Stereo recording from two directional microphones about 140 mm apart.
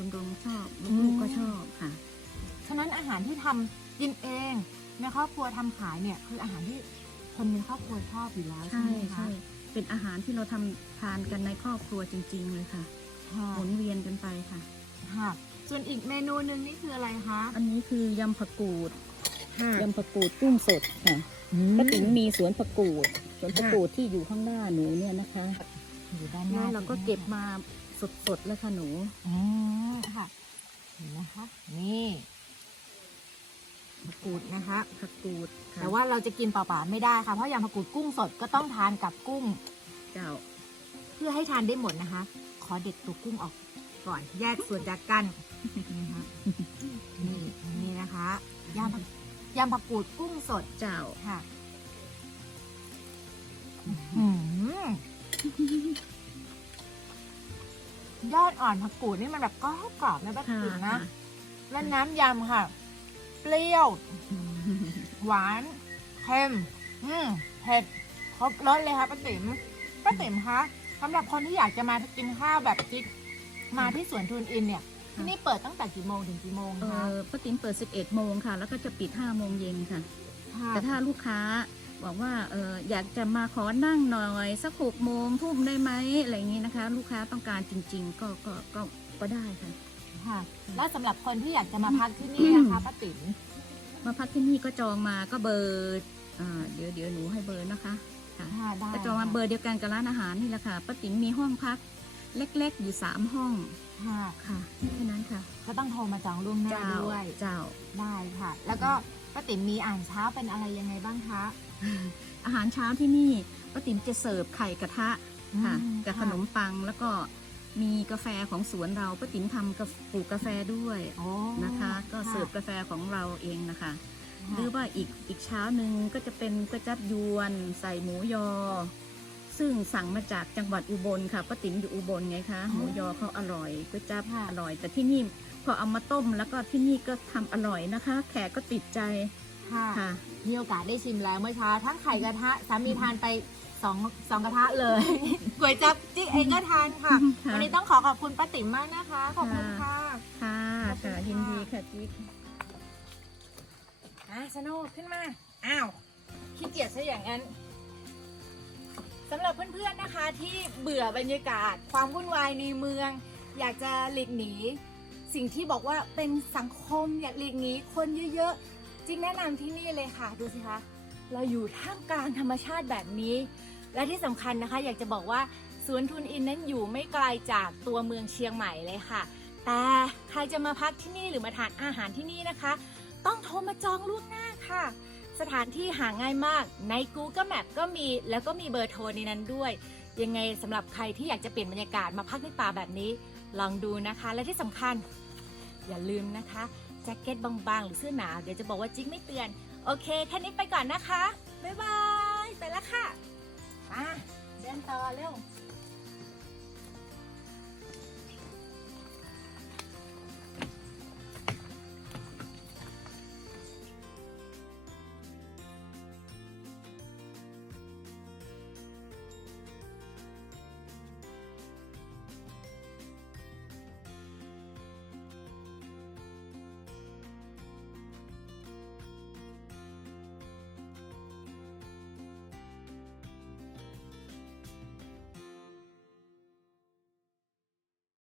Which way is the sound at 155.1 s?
5° right (ahead or behind).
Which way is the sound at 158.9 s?
10° right (ahead or behind).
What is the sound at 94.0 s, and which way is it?
Speech, centre (ahead or behind).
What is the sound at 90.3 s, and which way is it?
Speech, 35° right (ahead or behind).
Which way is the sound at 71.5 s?
30° right (ahead or behind).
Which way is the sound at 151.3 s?
20° right (ahead or behind).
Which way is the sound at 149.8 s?
25° right (ahead or behind).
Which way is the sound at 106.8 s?
10° right (ahead or behind).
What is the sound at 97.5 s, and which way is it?
Speech, 5° right (ahead or behind).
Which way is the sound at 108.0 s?
25° right (ahead or behind).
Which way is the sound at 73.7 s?
25° right (ahead or behind).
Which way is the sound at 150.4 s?
5° right (ahead or behind).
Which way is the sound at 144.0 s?
25° right (ahead or behind).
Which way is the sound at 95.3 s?
5° right (ahead or behind).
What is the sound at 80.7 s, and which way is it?
Speech, centre (ahead or behind).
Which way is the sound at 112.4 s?
5° right (ahead or behind).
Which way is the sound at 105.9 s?
20° right (ahead or behind).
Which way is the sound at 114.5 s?
Centre (ahead or behind).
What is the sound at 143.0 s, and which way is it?
Music, 30° right (ahead or behind).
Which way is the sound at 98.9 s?
10° right (ahead or behind).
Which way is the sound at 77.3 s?
Centre (ahead or behind).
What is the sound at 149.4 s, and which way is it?
Music, centre (ahead or behind).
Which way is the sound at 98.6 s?
25° right (ahead or behind).